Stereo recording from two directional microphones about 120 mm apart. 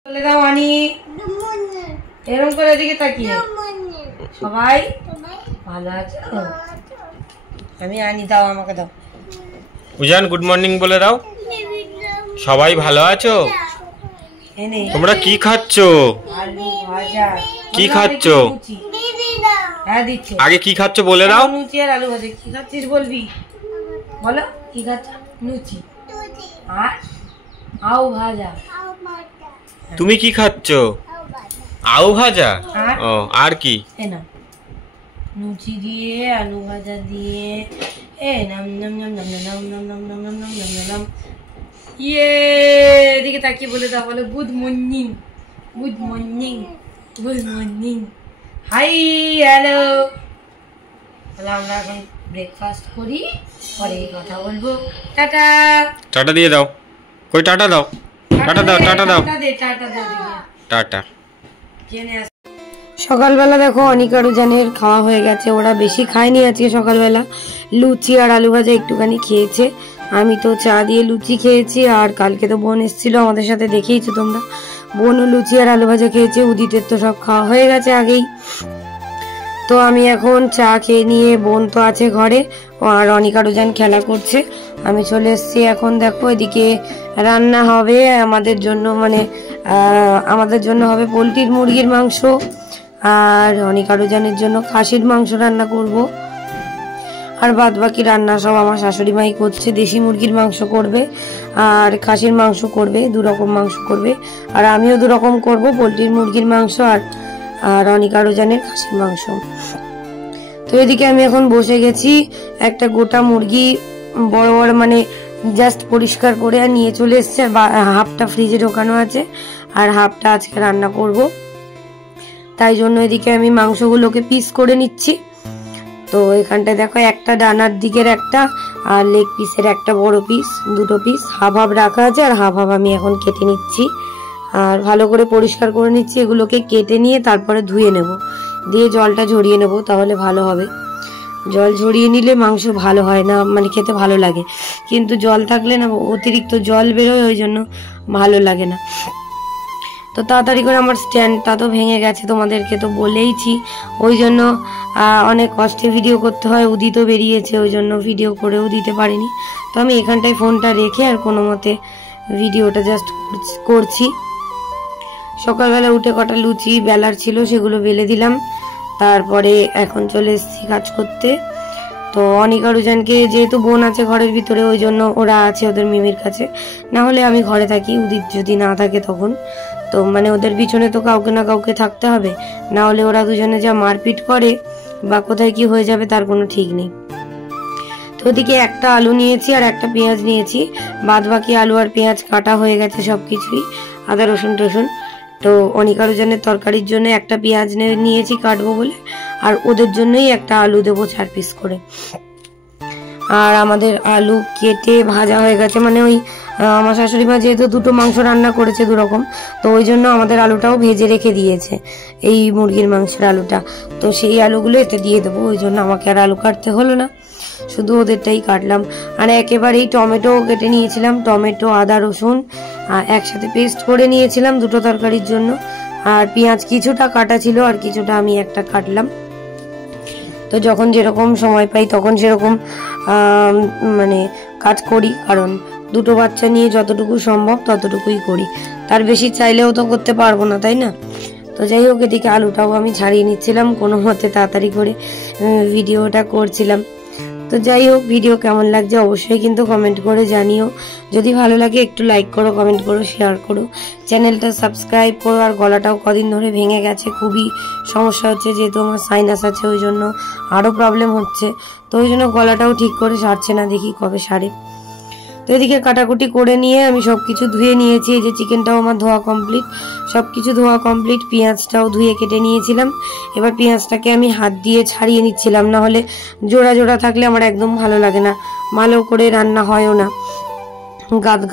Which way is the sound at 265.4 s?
55° left (ahead or behind).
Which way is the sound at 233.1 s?
20° left (ahead or behind).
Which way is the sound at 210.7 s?
40° left (ahead or behind).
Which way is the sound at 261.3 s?
40° left (ahead or behind).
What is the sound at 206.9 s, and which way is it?
A man's voice, 45° left (ahead or behind).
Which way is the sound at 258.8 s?
35° left (ahead or behind).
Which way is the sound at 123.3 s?
10° left (ahead or behind).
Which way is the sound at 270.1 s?
45° left (ahead or behind).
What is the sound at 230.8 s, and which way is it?
Speech, 40° left (ahead or behind).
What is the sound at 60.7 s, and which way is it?
Speech, 5° right (ahead or behind).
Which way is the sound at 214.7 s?
35° left (ahead or behind).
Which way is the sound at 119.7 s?
25° left (ahead or behind).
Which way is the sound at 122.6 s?
20° left (ahead or behind).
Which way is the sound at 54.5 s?
10° right (ahead or behind).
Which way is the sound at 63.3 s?
35° left (ahead or behind).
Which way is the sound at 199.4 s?
20° left (ahead or behind).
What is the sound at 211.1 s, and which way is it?
Speech, 40° left (ahead or behind).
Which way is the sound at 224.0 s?
30° left (ahead or behind).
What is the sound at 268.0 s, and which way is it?
Speech, 45° left (ahead or behind).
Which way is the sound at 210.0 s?
20° left (ahead or behind).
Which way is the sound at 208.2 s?
20° left (ahead or behind).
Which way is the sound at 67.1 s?
55° left (ahead or behind).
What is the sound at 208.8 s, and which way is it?
Speech, 5° left (ahead or behind).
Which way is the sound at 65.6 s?
35° left (ahead or behind).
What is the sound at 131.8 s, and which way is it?
A woman's voice, 25° left (ahead or behind).